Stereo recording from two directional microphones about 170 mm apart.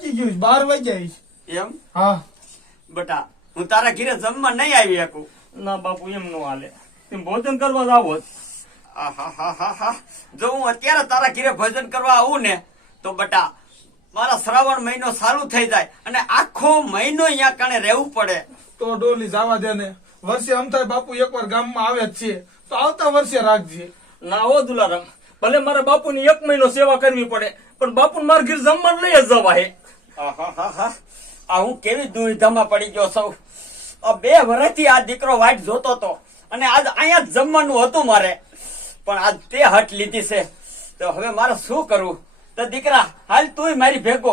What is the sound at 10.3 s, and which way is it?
A man's voice, 10° left (ahead or behind).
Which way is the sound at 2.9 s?
10° left (ahead or behind).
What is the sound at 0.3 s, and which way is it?
A man's voice, 30° left (ahead or behind).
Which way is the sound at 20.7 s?
5° right (ahead or behind).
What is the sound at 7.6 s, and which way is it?
A man's voice, 10° left (ahead or behind).